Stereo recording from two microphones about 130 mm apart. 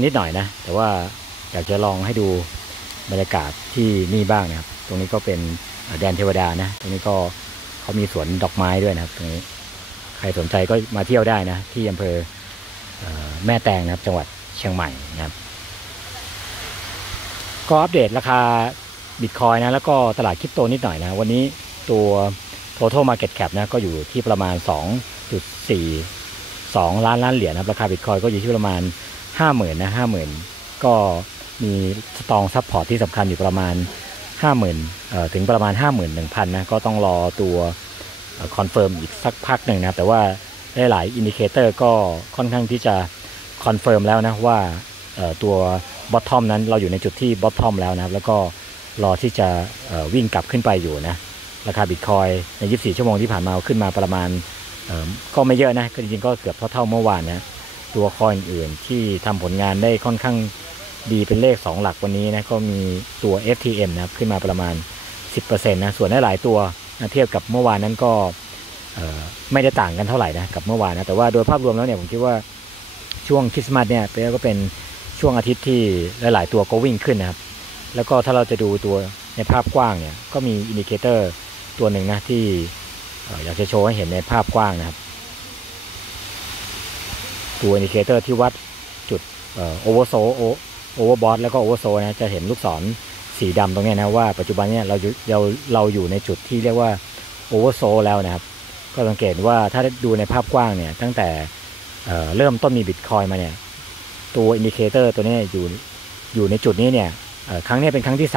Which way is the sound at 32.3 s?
10° right (ahead or behind).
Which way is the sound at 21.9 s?
25° right (ahead or behind).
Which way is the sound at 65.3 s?
20° right (ahead or behind).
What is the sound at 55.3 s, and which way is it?
Speech, 15° right (ahead or behind).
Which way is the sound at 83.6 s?
15° right (ahead or behind).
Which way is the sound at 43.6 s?
15° right (ahead or behind).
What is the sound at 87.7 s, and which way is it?
Speech, 20° right (ahead or behind).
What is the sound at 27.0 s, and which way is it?
Speech, 15° right (ahead or behind).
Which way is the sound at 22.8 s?
10° right (ahead or behind).